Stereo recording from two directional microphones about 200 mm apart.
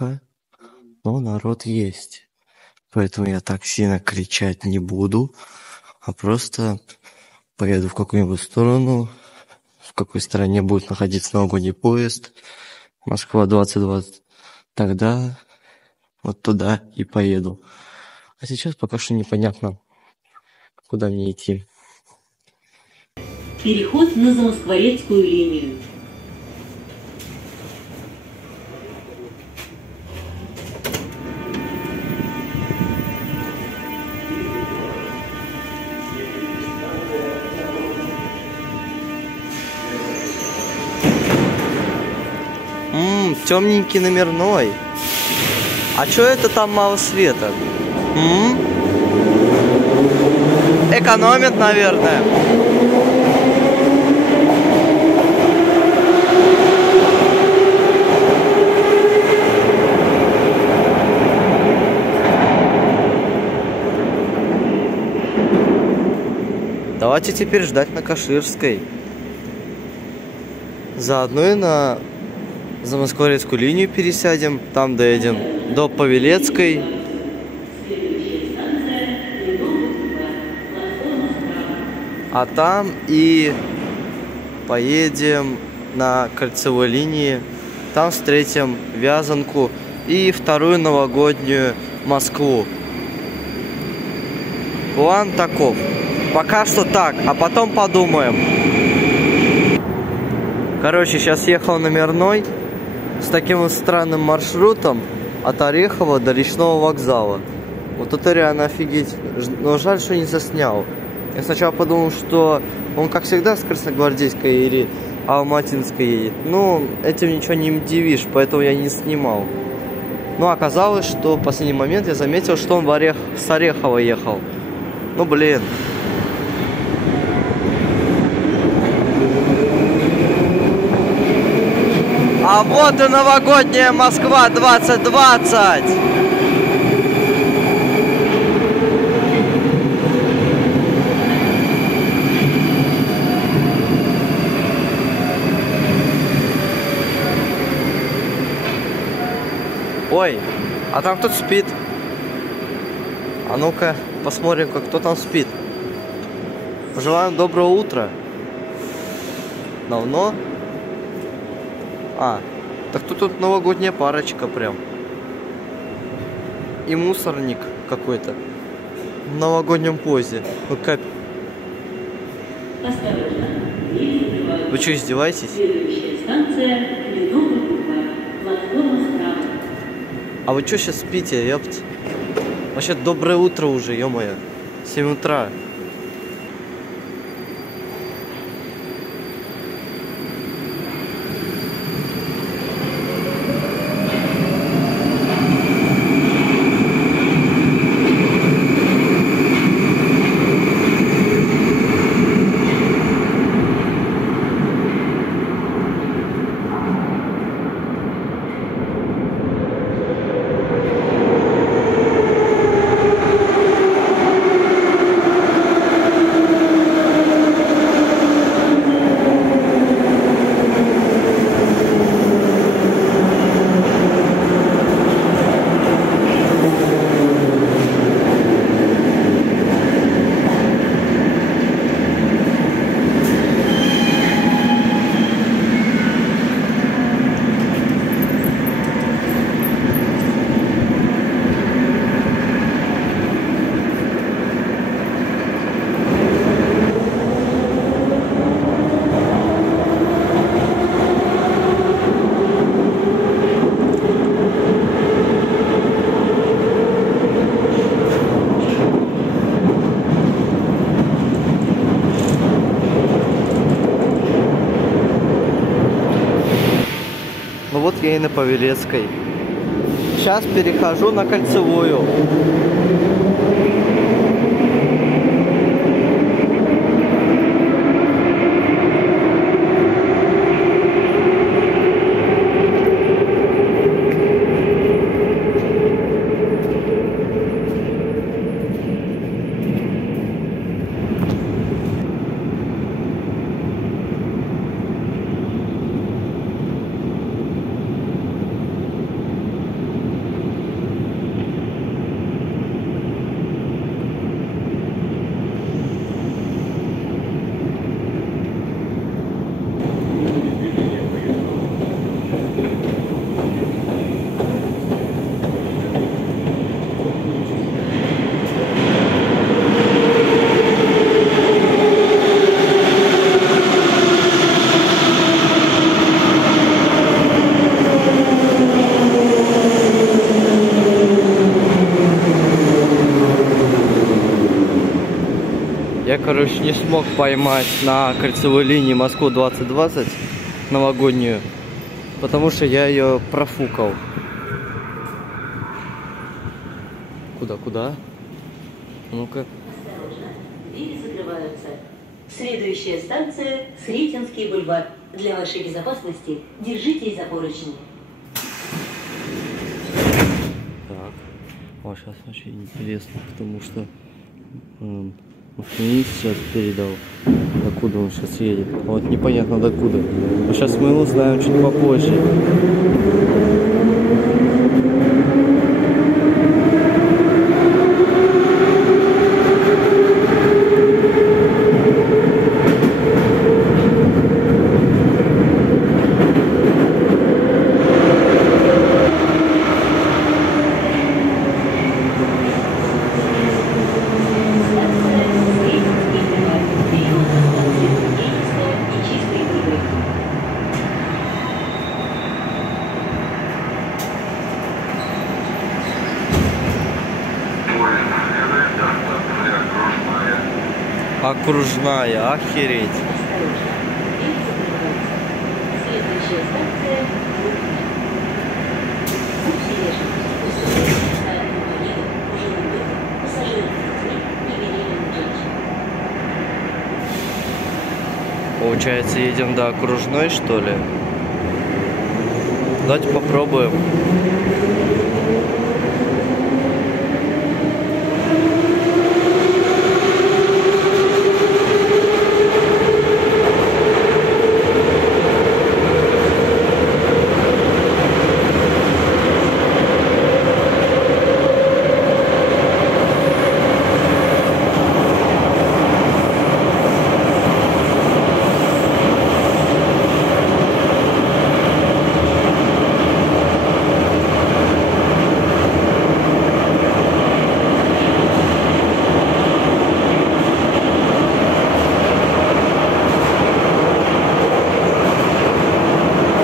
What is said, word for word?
Но народ есть. Поэтому я так сильно кричать не буду, а просто поеду в какую-нибудь сторону, в какой стороне будет находиться новогодний поезд, Москва двадцать двадцать, тогда вот туда и поеду. А сейчас пока что непонятно, куда мне идти. Переход на Замоскворецкую линию. Ммм, темненький номерной. А чё это там мало света? М? Экономят, наверное. Давайте теперь ждать на Каширской. Заодно и на Замоскворецкую линию пересядем, там доедем до Павелецкой. А там и поедем на кольцевой линии, там встретим Вязанку и вторую новогоднюю Москву. План таков. Пока что так, а потом подумаем. Короче, сейчас ехал номерной с таким вот странным маршрутом от Орехова до Речного вокзала. Вот это реально офигеть. Но жаль, что не заснял. Я сначала подумал, что он, как всегда, с Красногвардейской или Алматинской едет. Ну, этим ничего не удивишь, поэтому я не снимал. Но оказалось, что в последний момент я заметил, что он в Орех... с Орехова ехал. Ну, блин. А вот и новогодняя Москва двадцать двадцать! Ой, а там кто-то спит. А ну-ка, посмотрим, как кто там спит. Пожелаем доброго утра. Давно? А, так тут, тут новогодняя парочка прям. И мусорник какой-то в новогоднем позе. Ну как? Вы что, издеваетесь? А вы что сейчас спите, ёпть? Вообще доброе утро уже, ё-моё. семь утра. Ну вот я и на Павелецкой. Сейчас перехожу на Кольцевую. Я, короче, не смог поймать на кольцевой линии Москву двадцать двадцать новогоднюю, потому что я ее профукал. Куда, куда? Ну-ка. Двери закрываются. Следующая станция — Сретенский бульвар. Для вашей безопасности держитесь за поручни. Так. О, сейчас очень интересно, потому что эм, машинист сейчас передал, докуда он сейчас едет. Вот непонятно докуда. Но сейчас мы узнаем чуть попозже. Окружная, охереть. Получается, едем до окружной, что ли? Давайте попробуем.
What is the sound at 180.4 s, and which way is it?
Speech, 10° left (ahead or behind).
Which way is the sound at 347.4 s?
20° left (ahead or behind).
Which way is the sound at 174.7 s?
10° left (ahead or behind).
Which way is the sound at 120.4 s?
5° left (ahead or behind).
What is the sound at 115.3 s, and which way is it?
Speech, 10° left (ahead or behind).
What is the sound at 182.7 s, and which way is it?
Speech, 10° left (ahead or behind).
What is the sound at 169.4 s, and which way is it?
Speech, 15° left (ahead or behind).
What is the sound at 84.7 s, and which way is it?
Speech, 15° left (ahead or behind).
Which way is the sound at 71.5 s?
20° left (ahead or behind).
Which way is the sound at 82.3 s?
15° left (ahead or behind).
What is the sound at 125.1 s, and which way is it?
Speech, 10° left (ahead or behind).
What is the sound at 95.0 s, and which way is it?
Speech, 5° left (ahead or behind).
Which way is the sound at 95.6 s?
10° left (ahead or behind).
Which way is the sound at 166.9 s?
10° left (ahead or behind).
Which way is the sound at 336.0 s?
5° left (ahead or behind).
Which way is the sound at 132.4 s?
10° left (ahead or behind).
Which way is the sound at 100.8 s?
10° left (ahead or behind).